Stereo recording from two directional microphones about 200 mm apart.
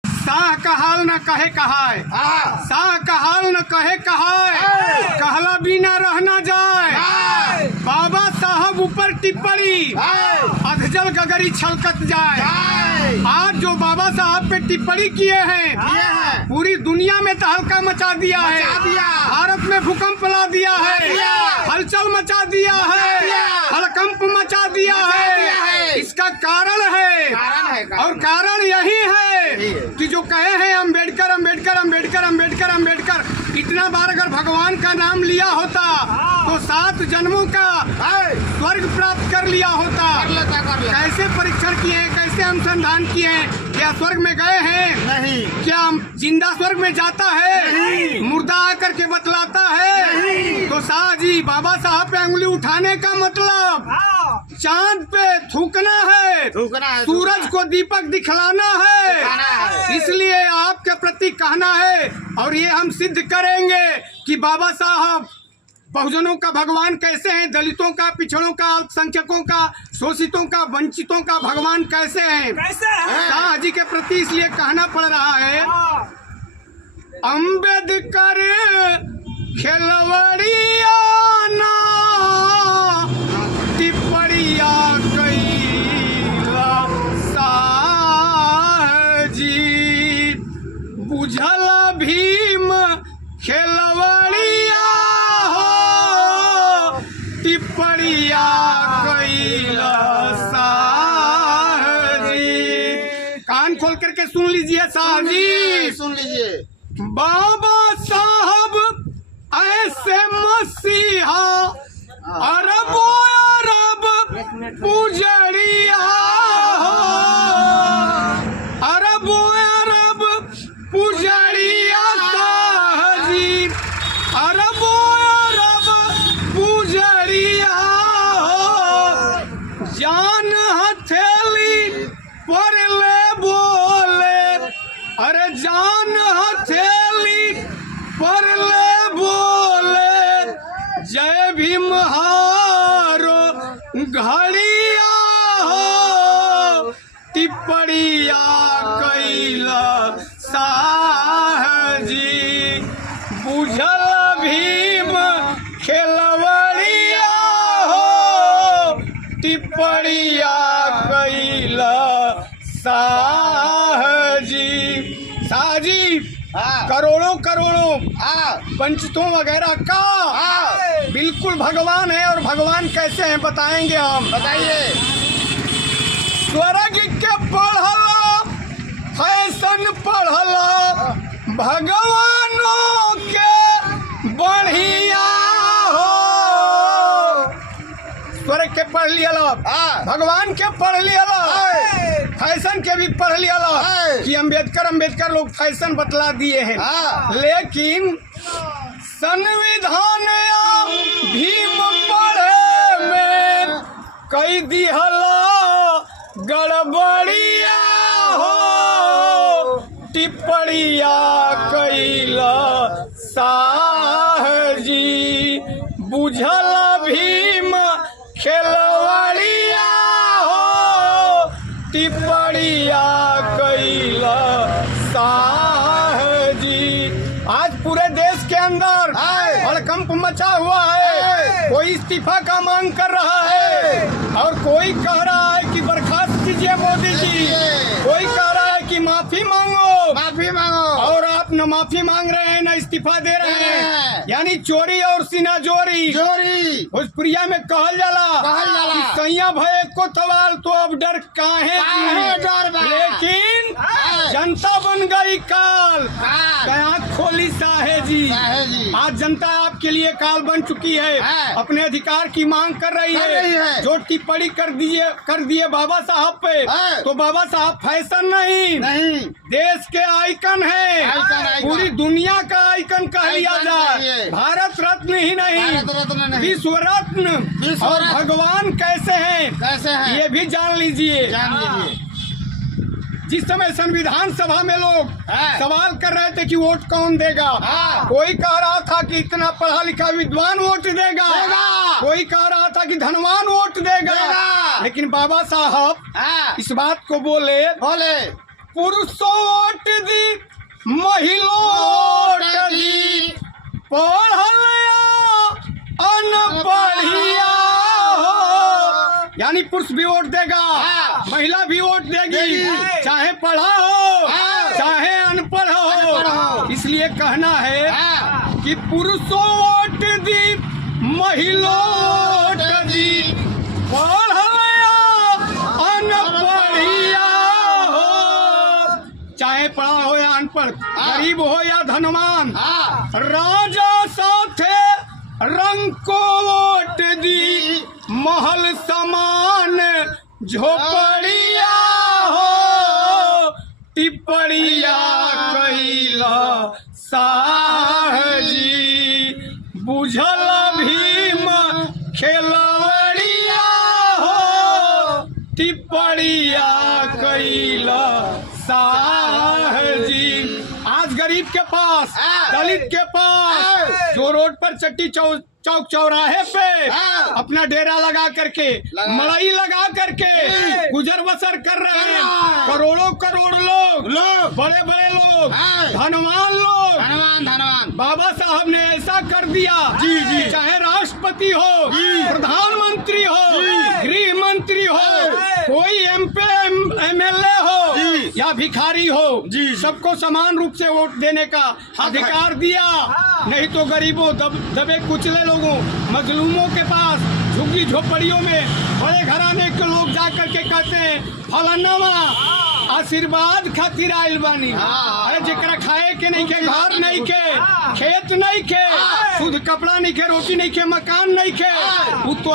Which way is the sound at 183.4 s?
25° left (ahead or behind).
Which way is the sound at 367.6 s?
30° left (ahead or behind).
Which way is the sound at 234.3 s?
30° left (ahead or behind).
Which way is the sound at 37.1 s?
55° left (ahead or behind).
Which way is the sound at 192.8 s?
20° left (ahead or behind).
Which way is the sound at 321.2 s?
25° left (ahead or behind).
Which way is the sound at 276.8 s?
30° left (ahead or behind).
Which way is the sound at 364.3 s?
25° left (ahead or behind).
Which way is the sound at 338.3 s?
25° left (ahead or behind).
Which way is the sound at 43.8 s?
55° left (ahead or behind).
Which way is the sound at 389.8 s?
30° left (ahead or behind).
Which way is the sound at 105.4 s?
25° left (ahead or behind).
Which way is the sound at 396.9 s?
30° left (ahead or behind).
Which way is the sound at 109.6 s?
30° left (ahead or behind).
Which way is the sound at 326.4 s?
25° left (ahead or behind).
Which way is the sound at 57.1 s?
55° left (ahead or behind).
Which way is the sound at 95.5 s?
30° left (ahead or behind).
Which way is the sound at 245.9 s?
25° left (ahead or behind).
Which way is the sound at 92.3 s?
30° left (ahead or behind).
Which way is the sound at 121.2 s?
30° left (ahead or behind).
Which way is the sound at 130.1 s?
55° left (ahead or behind).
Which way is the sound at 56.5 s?
25° left (ahead or behind).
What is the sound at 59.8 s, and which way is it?
A man's voice, 55° left (ahead or behind).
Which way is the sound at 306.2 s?
30° left (ahead or behind).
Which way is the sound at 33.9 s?
55° left (ahead or behind).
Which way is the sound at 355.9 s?
30° left (ahead or behind).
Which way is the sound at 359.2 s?
30° left (ahead or behind).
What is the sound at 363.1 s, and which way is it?
Speech, 25° left (ahead or behind).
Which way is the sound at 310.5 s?
25° left (ahead or behind).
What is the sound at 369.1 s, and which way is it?
A man's voice, 30° left (ahead or behind).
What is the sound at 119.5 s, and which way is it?
Female singing, 55° left (ahead or behind).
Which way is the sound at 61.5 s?
55° left (ahead or behind).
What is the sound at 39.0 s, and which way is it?
A man's voice, 55° left (ahead or behind).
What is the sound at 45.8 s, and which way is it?
A man's voice, 55° left (ahead or behind).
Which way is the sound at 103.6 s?
55° left (ahead or behind).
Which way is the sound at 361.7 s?
30° left (ahead or behind).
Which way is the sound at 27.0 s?
55° left (ahead or behind).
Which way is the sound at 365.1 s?
30° left (ahead or behind).